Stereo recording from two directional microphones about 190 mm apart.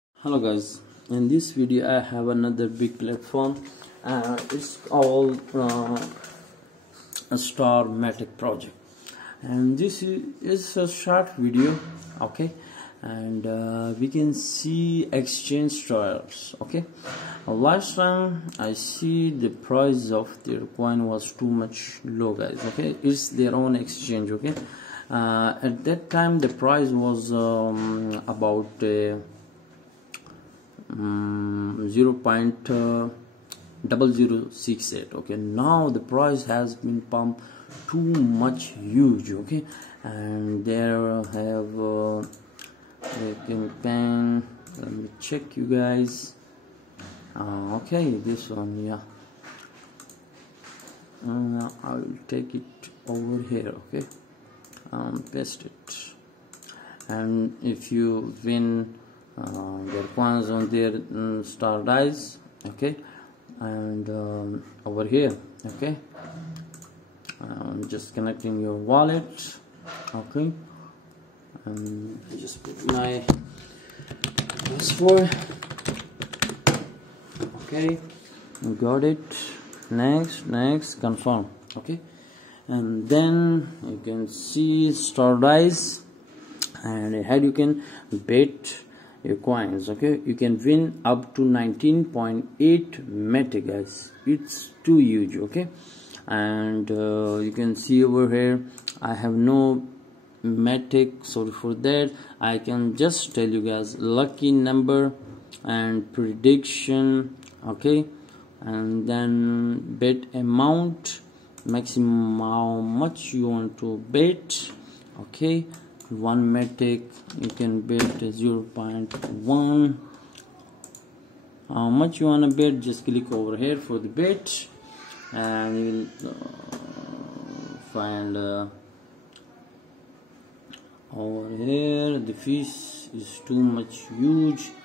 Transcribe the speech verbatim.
Hello guys, in this video I have another big platform. Uh, it's called uh, a Star Matic project, and this is a short video, okay, and uh, we can see exchange trials. Okay, uh, last time I see the price of their coin was too much low, guys. Okay, it's their own exchange. Okay, uh, at that time the price was um, about uh, um, zero point zero zero six eight. Okay, now the price has been pumped too much huge. Okay, and there have uh, they can pen. Let me check, you guys. Uh, okay, this one, yeah. Uh, I will take it over here. Okay, um, paste it. And if you win uh, their coins on their um, star dice, okay, and um, over here, okay, I'm just connecting your wallet, okay, and I just put my password. Okay, got it. Next, next, confirm. Okay, and then you can see star dice, and here you can bet your coins. Okay, you can win up to nineteen point eight Matic, guys. It's too huge. Okay, and uh, you can see over here I have no Matic, sorry for that. I can just tell you guys lucky number and prediction. Okay, and then bet amount, maximum how much you want to bet. Okay, one Matic you can bet zero point one. How much you want to bet, just click over here for the bet, and you will uh, find uh, over here the fish is too much huge.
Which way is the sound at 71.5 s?
50° left (ahead or behind).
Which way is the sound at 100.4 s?
30° left (ahead or behind).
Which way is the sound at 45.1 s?
50° left (ahead or behind).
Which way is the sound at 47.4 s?
50° left (ahead or behind).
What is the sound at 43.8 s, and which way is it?
Speech, 50° left (ahead or behind).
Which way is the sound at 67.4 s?
50° left (ahead or behind).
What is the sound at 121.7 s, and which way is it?
Speech, 40° left (ahead or behind).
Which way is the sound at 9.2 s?
50° left (ahead or behind).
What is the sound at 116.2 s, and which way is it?
Speech, 40° left (ahead or behind).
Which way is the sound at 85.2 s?
15° left (ahead or behind).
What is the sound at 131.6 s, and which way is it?
Speech, 40° left (ahead or behind).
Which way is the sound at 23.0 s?
50° left (ahead or behind).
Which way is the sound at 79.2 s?
10° left (ahead or behind).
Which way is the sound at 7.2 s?
45° left (ahead or behind).